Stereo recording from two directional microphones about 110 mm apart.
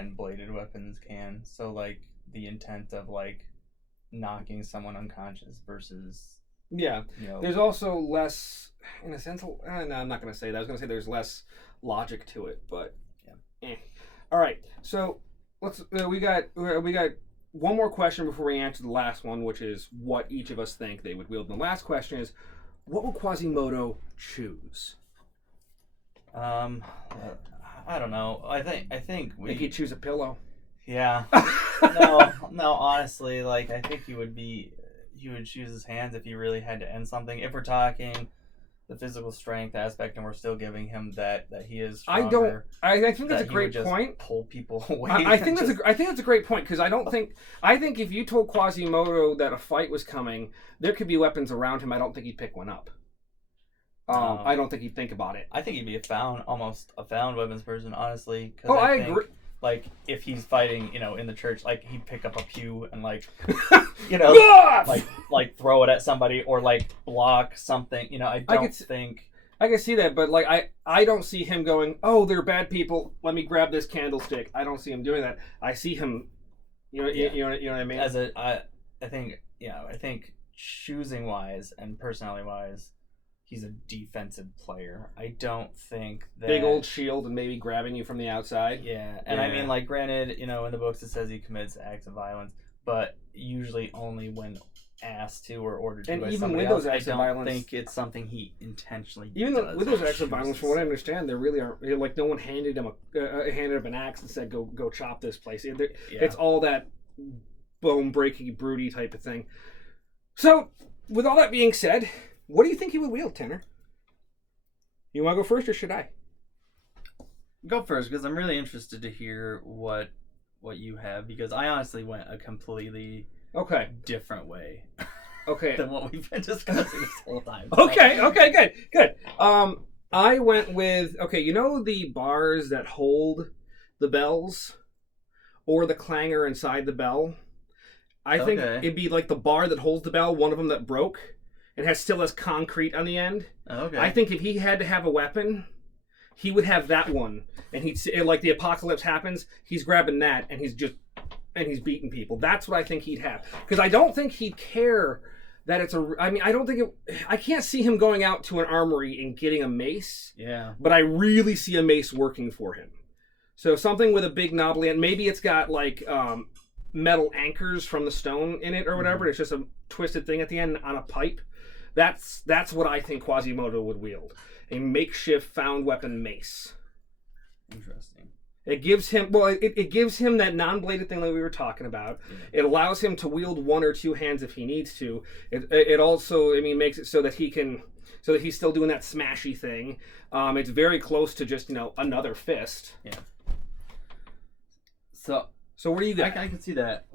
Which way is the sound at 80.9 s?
20° left (ahead or behind).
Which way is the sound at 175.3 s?
25° left (ahead or behind).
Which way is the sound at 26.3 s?
20° left (ahead or behind).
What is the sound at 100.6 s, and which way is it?
Speech, 45° left (ahead or behind).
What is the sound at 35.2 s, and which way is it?
Speech, 15° left (ahead or behind).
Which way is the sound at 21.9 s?
25° left (ahead or behind).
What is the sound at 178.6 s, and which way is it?
Speech, 25° left (ahead or behind).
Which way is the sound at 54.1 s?
15° left (ahead or behind).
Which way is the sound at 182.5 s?
25° left (ahead or behind).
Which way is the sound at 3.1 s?
20° left (ahead or behind).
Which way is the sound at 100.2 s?
25° left (ahead or behind).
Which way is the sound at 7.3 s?
25° left (ahead or behind).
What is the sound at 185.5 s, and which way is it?
Speech, 30° left (ahead or behind).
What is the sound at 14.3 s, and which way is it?
Speech, 25° left (ahead or behind).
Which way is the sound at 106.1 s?
20° left (ahead or behind).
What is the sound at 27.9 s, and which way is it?
Speech, 15° left (ahead or behind).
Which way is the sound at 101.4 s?
25° left (ahead or behind).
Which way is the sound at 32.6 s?
15° left (ahead or behind).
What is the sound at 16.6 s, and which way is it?
Speech, 25° left (ahead or behind).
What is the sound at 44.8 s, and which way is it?
Speech, 20° left (ahead or behind).